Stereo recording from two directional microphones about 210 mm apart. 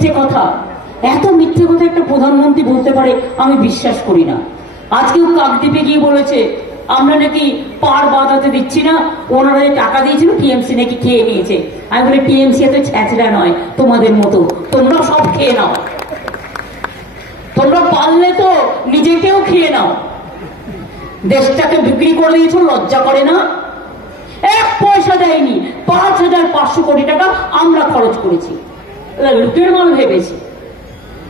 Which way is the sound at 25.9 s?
50° left (ahead or behind).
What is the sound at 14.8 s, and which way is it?
A woman's voice, 55° left (ahead or behind).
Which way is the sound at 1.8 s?
55° left (ahead or behind).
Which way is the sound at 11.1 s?
55° left (ahead or behind).